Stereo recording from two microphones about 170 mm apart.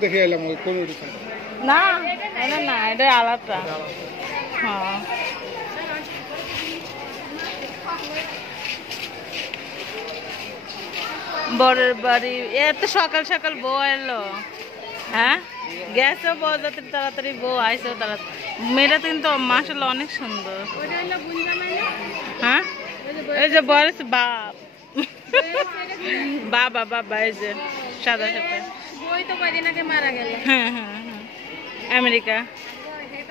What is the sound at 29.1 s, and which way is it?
Speech, 70° left (ahead or behind).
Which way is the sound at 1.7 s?
10° right (ahead or behind).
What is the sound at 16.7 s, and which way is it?
Speech, 10° left (ahead or behind).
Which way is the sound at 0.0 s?
65° right (ahead or behind).